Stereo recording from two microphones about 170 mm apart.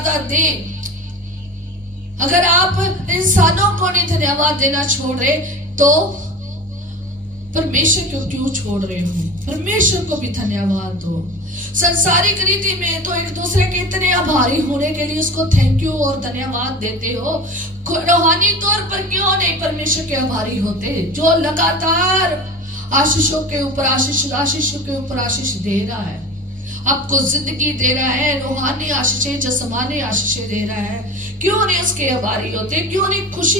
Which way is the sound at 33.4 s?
50° right (ahead or behind).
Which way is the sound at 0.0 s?
50° right (ahead or behind).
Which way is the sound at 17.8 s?
50° right (ahead or behind).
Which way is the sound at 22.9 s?
50° right (ahead or behind).